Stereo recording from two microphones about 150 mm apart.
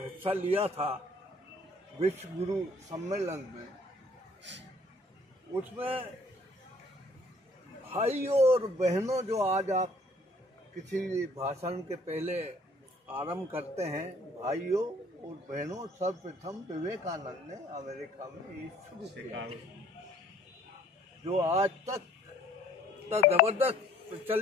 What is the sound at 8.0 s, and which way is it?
A man's voice, 45° right (ahead or behind).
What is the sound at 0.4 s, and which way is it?
A man's voice, 40° right (ahead or behind).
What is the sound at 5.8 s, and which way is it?
A man's voice, 40° right (ahead or behind).